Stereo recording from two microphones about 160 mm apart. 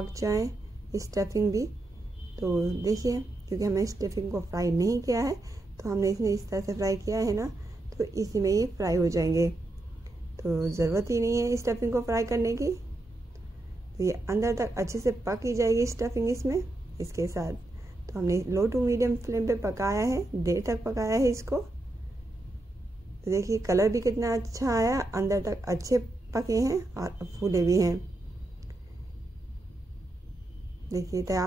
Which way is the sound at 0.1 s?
20° right (ahead or behind).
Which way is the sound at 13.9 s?
20° right (ahead or behind).